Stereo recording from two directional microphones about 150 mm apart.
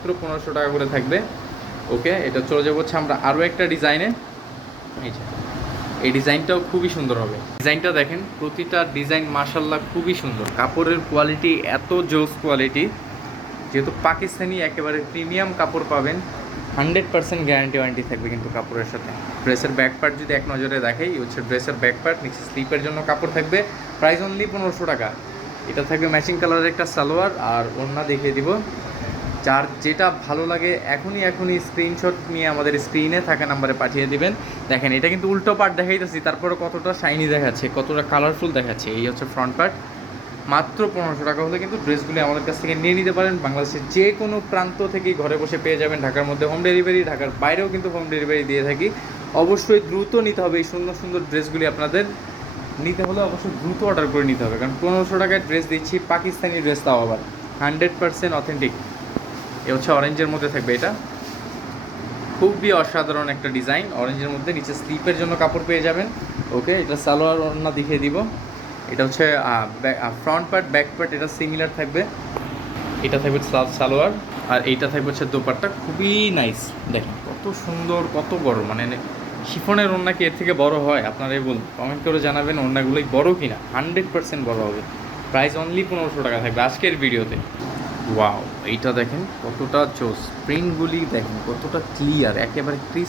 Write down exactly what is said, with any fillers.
পনেরোশো টাকা করে থাকবে। ওকে, এটা চলে যাবো হচ্ছে আমরা আরও একটা ডিজাইনে। এই যে এই ডিজাইনটাও খুবই সুন্দর হবে। ডিজাইনটা দেখেন, প্রতিটা ডিজাইন মাশাল্লাহ খুবই সুন্দর, কাপড়ের কোয়ালিটি এত জোস কোয়ালিটি, যেহেতু পাকিস্তানি একেবারে প্রিমিয়াম কাপড় পাবেন, হান্ড্রেড পার্সেন্ট গ্যারান্টি ওয়ারেন্টি থাকবে কিন্তু কাপড়ের সাথে। ড্রেসের ব্যাক পার্ট যদি এক নজরে দেখাই, হচ্ছে ড্রেসের ব্যাক পার্ট, নিচে স্লিপের জন্য কাপড় থাকবে, প্রাইস অনলি পনেরোশো টাকা। এটা থাকবে ম্যাচিং কালারের একটা সালোয়ার, আর ওড়না দেখিয়ে দিব। যার যেটা ভালো লাগে এখনই এখনই স্ক্রিনশট নিয়ে আমাদের স্ক্রিনে থাকা নাম্বারে পাঠিয়ে দিবেন। দেখেন এটা কিন্তু উল্টো পার্ট দেখাইতেছি, তারপরে কতটা শাইনি দেখাচ্ছে, কতটা কালারফুল দেখাচ্ছে। এই হচ্ছে ফ্রন্ট পার্ট, মাত্র পনেরোশো টাকা হলে কিন্তু ড্রেসগুলি আমাদের কাছ থেকে নিয়ে নিতে পারেন। বাংলাদেশের যে কোনো প্রান্ত থেকেই ঘরে বসে পেয়ে যাবেন। ঢাকার মধ্যে হোম ডেলিভারি, ঢাকার বাইরেও কিন্তু হোম ডেলিভারি দিয়ে থাকি। অবশ্যই দ্রুত নিতে হবে এই সুন্দর সুন্দর ড্রেসগুলি। আপনাদের নিতে হলে অবশ্যই দ্রুত অর্ডার করে নিতে হবে, কারণ পনেরোশো টাকায় ড্রেস দিচ্ছি, পাকিস্তানি ড্রেস, তাও আবার হান্ড্রেড পার্সেন্ট অথেন্টিক। এ হচ্ছে অরেঞ্জের মধ্যে থাকবে, এটা খুবই অসাধারণ একটা ডিজাইন। অরেঞ্জের মধ্যে নিচে স্লিপের জন্য কাপড় পেয়ে যাবেন। ওকে, এটা সালোয়ার ওড়না দেখিয়ে দিব। এটা হচ্ছে ফ্রন্ট পার্ট, ব্যাক পার্ট এটা সিমিলার থাকবে। এটা থাকবে সালোয়ার, আর এইটা থাকবে হচ্ছে দোপাট্টা। খুবই নাইস, দেখেন কত সুন্দর, কত বড়, মানে শিফনের ওড়না কি এর থেকে বড় হয়? আপনারাই বলুন, কমেন্ট করে জানাবেন ওড়নাগুলোই বড় কিনা। হান্ড্রেড পার্সেন্ট বড় হবে। প্রাইস অনলি পনেরোশো টাকা থাকবে আজকের ভিডিওতে। ওয়াও, এইটা দেখেন কতটা জোস, প্রিন্টগুলি দেখেন কতটা ক্লিয়ার, একেবারে ক্রিস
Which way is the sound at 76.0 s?
30° left (ahead or behind).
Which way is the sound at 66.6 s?
25° left (ahead or behind).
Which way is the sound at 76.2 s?
50° left (ahead or behind).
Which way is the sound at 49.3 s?
20° left (ahead or behind).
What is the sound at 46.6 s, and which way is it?
Speech, 10° left (ahead or behind).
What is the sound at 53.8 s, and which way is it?
Speech, 10° left (ahead or behind).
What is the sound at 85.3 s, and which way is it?
Speech, 10° left (ahead or behind).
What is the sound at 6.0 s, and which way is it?
Speech, 5° left (ahead or behind).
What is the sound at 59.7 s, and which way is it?
Speech, 10° left (ahead or behind).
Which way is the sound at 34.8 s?
15° left (ahead or behind).